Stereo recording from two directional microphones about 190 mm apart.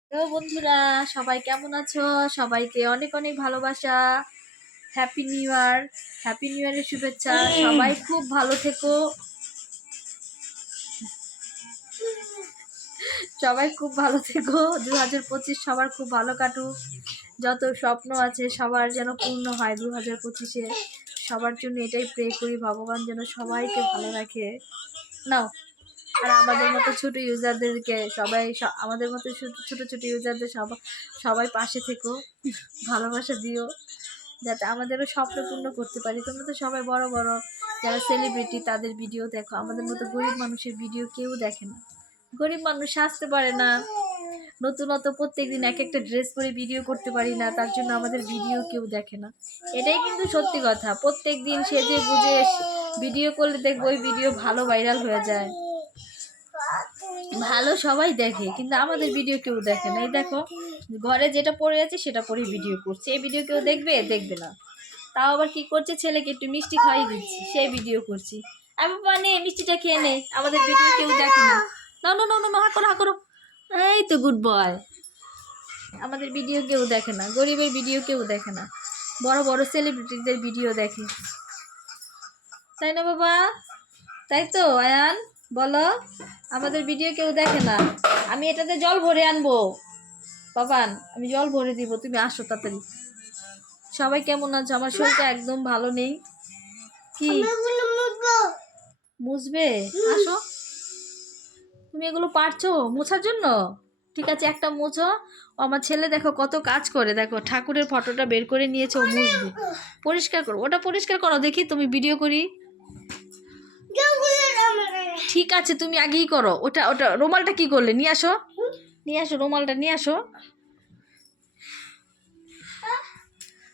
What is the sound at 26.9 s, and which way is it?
Speech, 20° right (ahead or behind).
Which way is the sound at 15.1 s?
20° right (ahead or behind).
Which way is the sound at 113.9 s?
35° right (ahead or behind).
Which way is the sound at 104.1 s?
25° right (ahead or behind).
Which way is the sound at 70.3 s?
15° right (ahead or behind).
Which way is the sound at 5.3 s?
15° right (ahead or behind).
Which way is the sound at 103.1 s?
20° right (ahead or behind).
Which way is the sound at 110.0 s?
25° right (ahead or behind).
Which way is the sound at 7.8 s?
20° right (ahead or behind).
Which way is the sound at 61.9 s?
25° right (ahead or behind).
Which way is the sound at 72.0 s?
30° right (ahead or behind).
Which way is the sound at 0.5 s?
30° right (ahead or behind).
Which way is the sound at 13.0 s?
20° right (ahead or behind).